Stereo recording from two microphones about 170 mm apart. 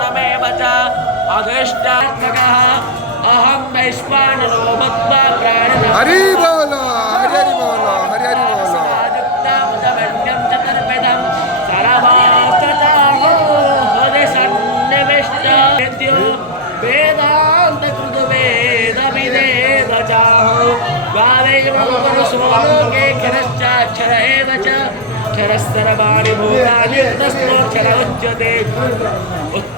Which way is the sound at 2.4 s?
70° right (ahead or behind).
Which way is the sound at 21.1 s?
50° right (ahead or behind).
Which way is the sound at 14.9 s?
55° right (ahead or behind).